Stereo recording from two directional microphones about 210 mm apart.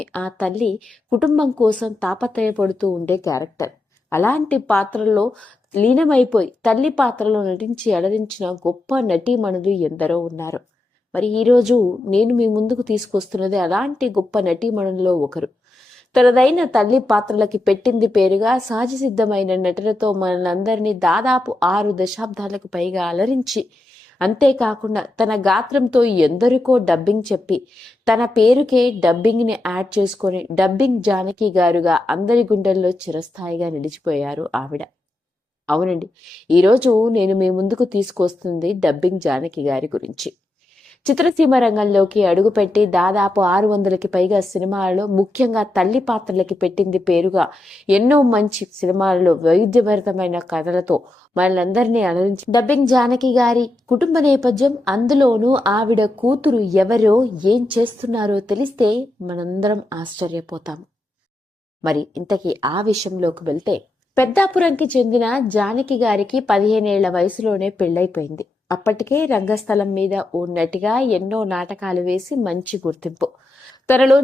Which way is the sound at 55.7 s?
20° right (ahead or behind).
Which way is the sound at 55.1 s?
20° right (ahead or behind).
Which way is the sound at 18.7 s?
Centre (ahead or behind).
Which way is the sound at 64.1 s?
10° left (ahead or behind).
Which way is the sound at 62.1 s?
20° right (ahead or behind).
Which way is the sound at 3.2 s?
15° left (ahead or behind).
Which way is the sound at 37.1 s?
5° right (ahead or behind).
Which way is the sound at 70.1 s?
5° right (ahead or behind).